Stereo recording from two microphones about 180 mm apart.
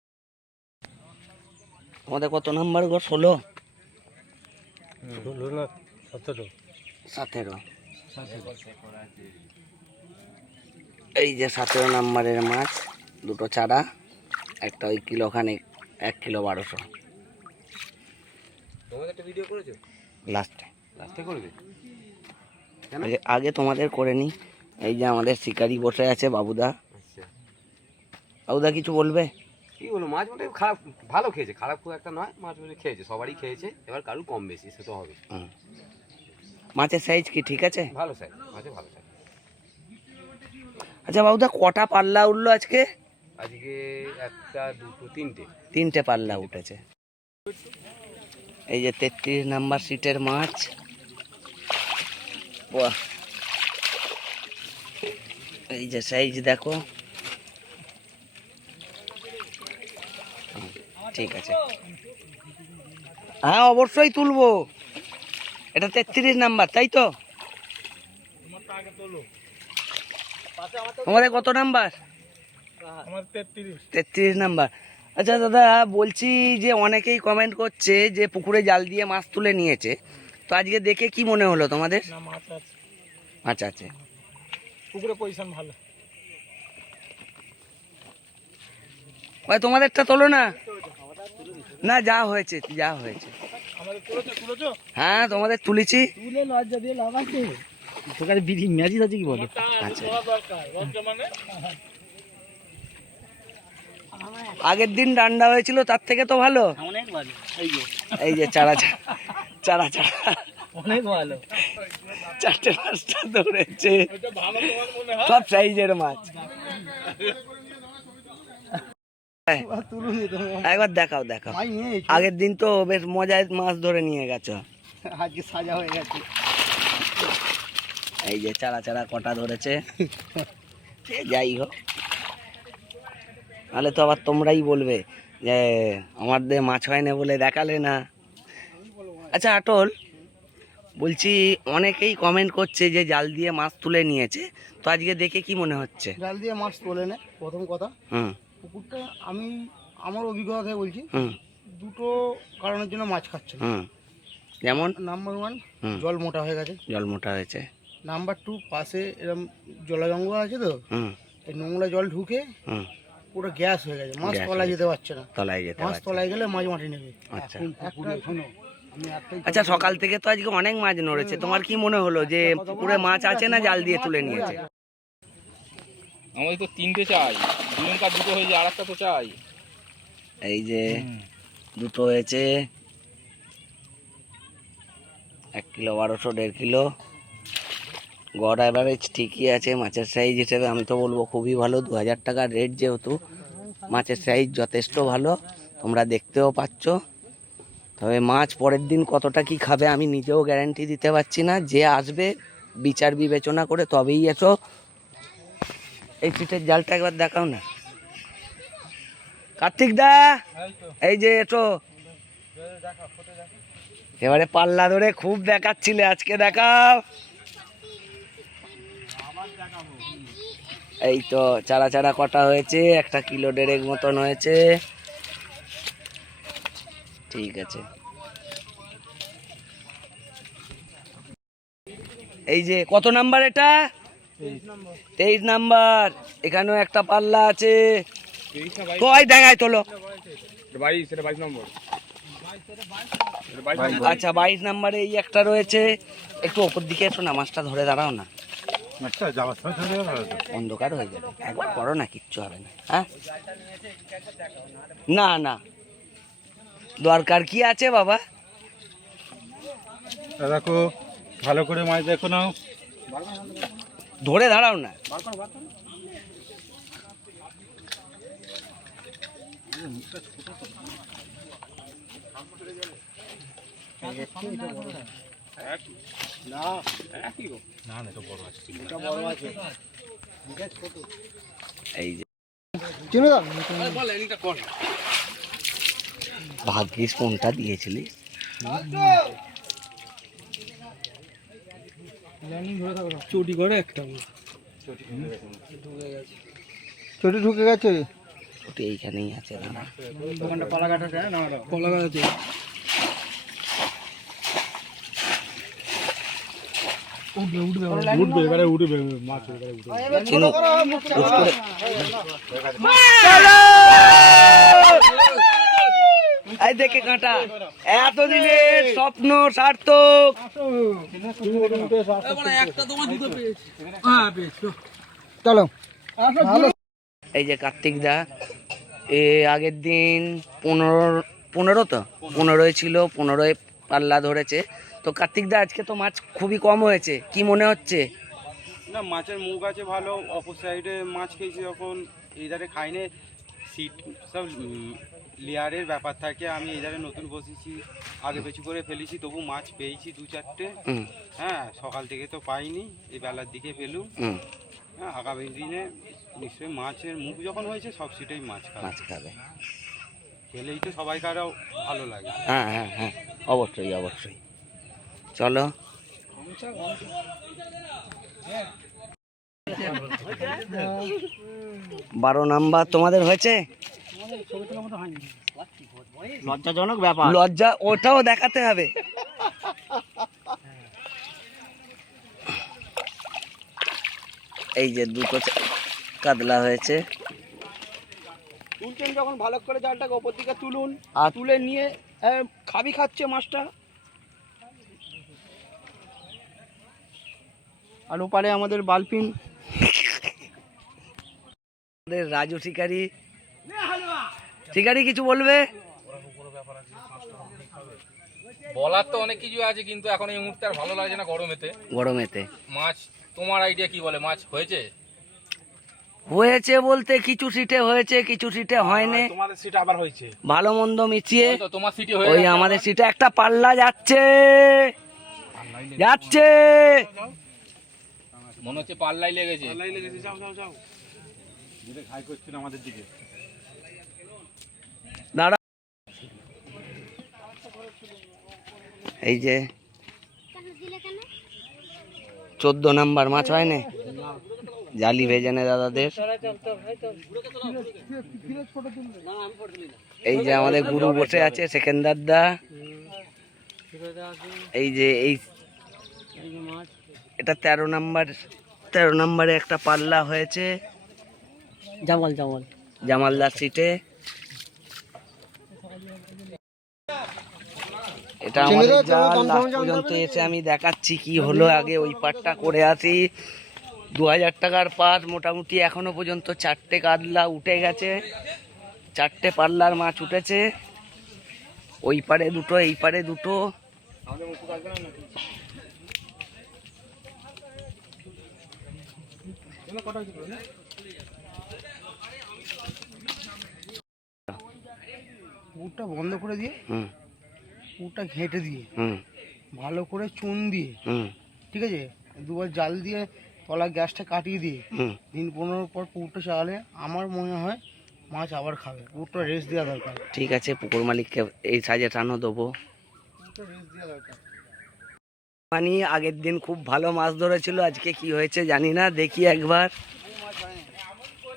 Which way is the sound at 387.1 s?
20° right (ahead or behind).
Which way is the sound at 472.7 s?
15° right (ahead or behind).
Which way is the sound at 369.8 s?
15° right (ahead or behind).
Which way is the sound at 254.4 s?
50° left (ahead or behind).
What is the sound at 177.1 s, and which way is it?
Speech, 25° right (ahead or behind).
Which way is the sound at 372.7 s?
Centre (ahead or behind).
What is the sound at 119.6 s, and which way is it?
A man's voice, 15° right (ahead or behind).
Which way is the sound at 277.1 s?
15° left (ahead or behind).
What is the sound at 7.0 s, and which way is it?
Speech, 20° right (ahead or behind).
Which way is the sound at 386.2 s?
10° right (ahead or behind).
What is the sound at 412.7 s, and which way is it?
Speech, 10° left (ahead or behind).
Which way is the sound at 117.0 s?
35° left (ahead or behind).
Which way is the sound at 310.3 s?
35° right (ahead or behind).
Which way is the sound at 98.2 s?
45° left (ahead or behind).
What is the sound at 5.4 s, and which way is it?
Speech, 5° left (ahead or behind).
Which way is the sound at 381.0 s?
45° left (ahead or behind).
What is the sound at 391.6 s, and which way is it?
Speech, 30° left (ahead or behind).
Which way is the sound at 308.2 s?
25° left (ahead or behind).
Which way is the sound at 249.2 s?
15° right (ahead or behind).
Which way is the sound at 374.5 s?
35° right (ahead or behind).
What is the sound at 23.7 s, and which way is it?
Speech, 10° right (ahead or behind).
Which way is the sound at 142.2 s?
5° right (ahead or behind).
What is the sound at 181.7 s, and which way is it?
Speech, centre (ahead or behind).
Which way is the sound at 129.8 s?
75° right (ahead or behind).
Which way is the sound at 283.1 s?
40° left (ahead or behind).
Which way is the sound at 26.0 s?
15° right (ahead or behind).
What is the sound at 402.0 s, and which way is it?
A man's voice, 5° right (ahead or behind).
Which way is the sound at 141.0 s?
5° right (ahead or behind).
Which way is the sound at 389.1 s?
40° left (ahead or behind).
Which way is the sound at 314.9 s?
70° right (ahead or behind).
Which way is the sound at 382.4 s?
10° right (ahead or behind).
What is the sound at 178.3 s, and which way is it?
Speech, 35° right (ahead or behind).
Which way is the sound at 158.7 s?
10° right (ahead or behind).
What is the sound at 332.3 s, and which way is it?
Speech, 10° right (ahead or behind).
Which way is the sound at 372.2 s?
15° left (ahead or behind).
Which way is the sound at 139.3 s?
25° right (ahead or behind).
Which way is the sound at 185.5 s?
5° right (ahead or behind).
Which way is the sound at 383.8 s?
25° right (ahead or behind).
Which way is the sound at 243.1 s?
5° right (ahead or behind).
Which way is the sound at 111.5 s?
5° right (ahead or behind).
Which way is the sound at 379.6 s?
35° left (ahead or behind).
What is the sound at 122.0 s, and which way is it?
A man's voice, 10° right (ahead or behind).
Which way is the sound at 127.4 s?
15° right (ahead or behind).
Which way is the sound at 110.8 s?
25° right (ahead or behind).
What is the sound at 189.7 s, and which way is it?
Speech, 15° right (ahead or behind).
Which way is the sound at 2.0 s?
25° right (ahead or behind).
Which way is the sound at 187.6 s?
5° right (ahead or behind).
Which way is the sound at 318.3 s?
60° right (ahead or behind).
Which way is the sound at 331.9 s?
5° right (ahead or behind).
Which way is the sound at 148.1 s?
10° right (ahead or behind).